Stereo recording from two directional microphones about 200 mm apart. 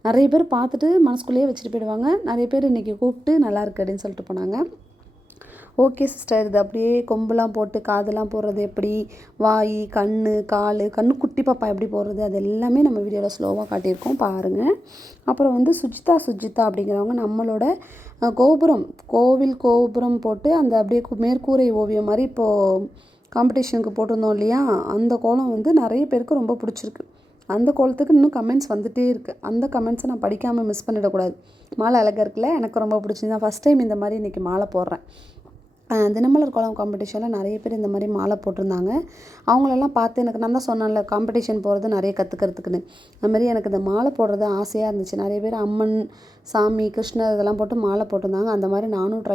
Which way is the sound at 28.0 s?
10° right (ahead or behind).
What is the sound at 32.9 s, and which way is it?
A woman's voice, 15° right (ahead or behind).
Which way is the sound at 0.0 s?
20° right (ahead or behind).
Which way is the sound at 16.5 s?
10° right (ahead or behind).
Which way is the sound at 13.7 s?
5° right (ahead or behind).